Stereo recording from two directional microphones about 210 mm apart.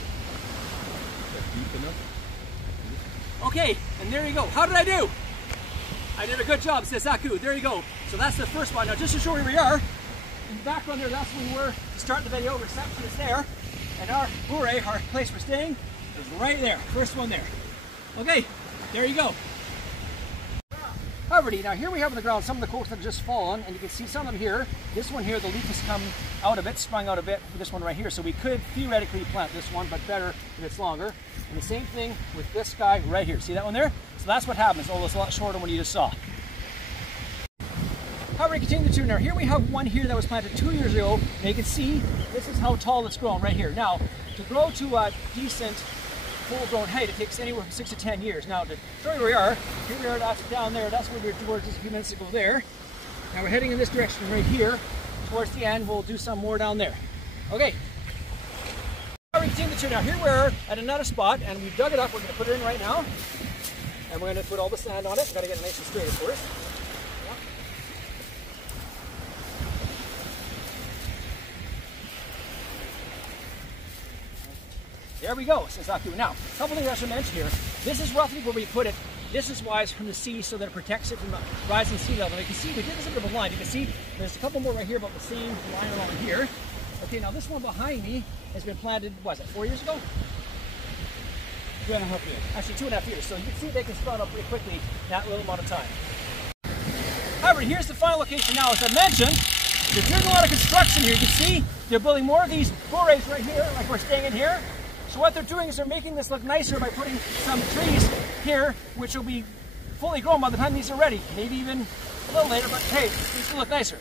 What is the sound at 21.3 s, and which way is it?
Speech, 5° left (ahead or behind).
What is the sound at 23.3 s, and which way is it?
Speech, 5° left (ahead or behind).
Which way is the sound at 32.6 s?
5° left (ahead or behind).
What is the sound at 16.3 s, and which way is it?
Speech, 25° left (ahead or behind).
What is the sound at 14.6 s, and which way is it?
Speech, centre (ahead or behind).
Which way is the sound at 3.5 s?
5° left (ahead or behind).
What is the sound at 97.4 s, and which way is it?
Speech, centre (ahead or behind).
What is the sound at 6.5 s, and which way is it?
Speech, 5° left (ahead or behind).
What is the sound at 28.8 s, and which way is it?
Speech, 5° left (ahead or behind).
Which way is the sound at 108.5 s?
5° right (ahead or behind).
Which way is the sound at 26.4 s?
Centre (ahead or behind).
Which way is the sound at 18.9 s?
25° left (ahead or behind).